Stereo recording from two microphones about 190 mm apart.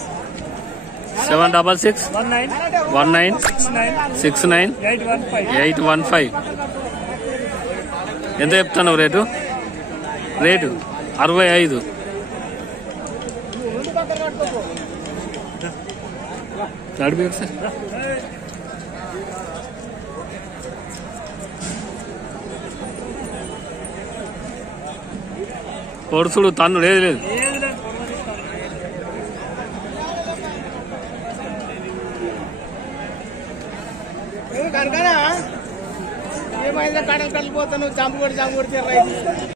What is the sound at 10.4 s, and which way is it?
A man's voice, 10° left (ahead or behind).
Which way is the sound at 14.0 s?
35° right (ahead or behind).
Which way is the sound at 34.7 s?
40° left (ahead or behind).